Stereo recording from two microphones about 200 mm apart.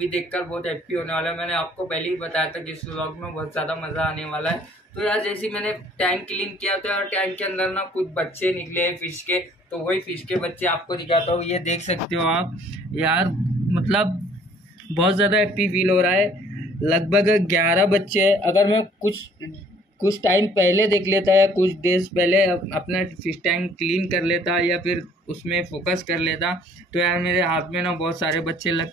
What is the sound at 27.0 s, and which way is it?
Speech, centre (ahead or behind).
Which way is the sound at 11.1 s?
30° left (ahead or behind).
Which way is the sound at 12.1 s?
Centre (ahead or behind).